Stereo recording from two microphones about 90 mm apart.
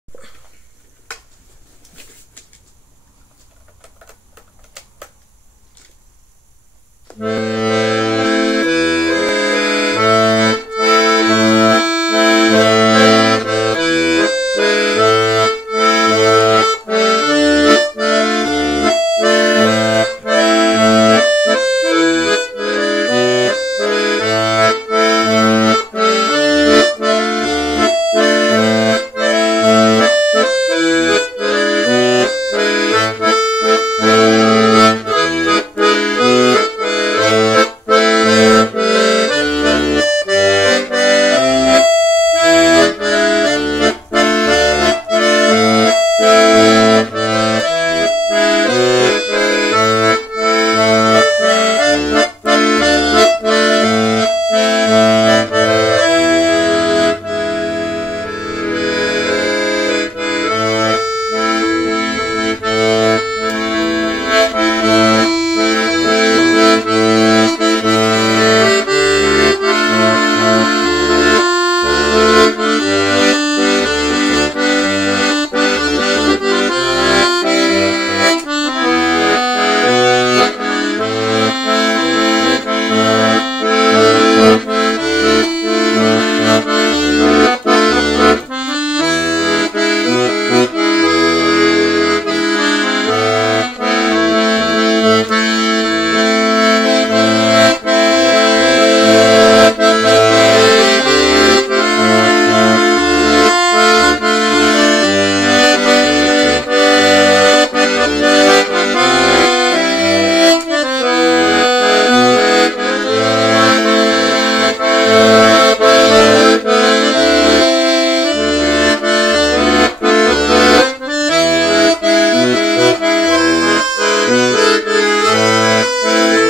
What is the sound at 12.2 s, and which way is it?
Accordion, 15° left (ahead or behind).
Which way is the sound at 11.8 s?
10° right (ahead or behind).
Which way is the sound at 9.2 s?
25° left (ahead or behind).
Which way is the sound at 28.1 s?
20° left (ahead or behind).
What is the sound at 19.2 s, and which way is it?
Accordion, 20° left (ahead or behind).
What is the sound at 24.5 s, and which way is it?
Accordion, 20° left (ahead or behind).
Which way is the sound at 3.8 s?
10° right (ahead or behind).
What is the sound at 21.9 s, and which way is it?
Accordion, 5° left (ahead or behind).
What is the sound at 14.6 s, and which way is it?
Accordion, 15° left (ahead or behind).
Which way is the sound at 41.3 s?
Centre (ahead or behind).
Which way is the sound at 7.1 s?
5° left (ahead or behind).